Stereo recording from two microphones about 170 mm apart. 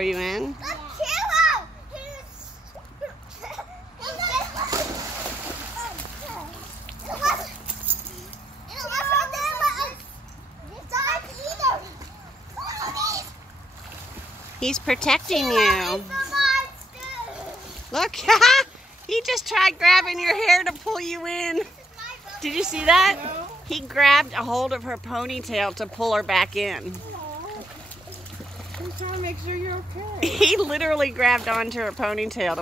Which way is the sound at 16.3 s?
Centre (ahead or behind).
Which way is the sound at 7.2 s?
5° right (ahead or behind).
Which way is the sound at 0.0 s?
Centre (ahead or behind).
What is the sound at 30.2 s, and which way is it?
Speech, centre (ahead or behind).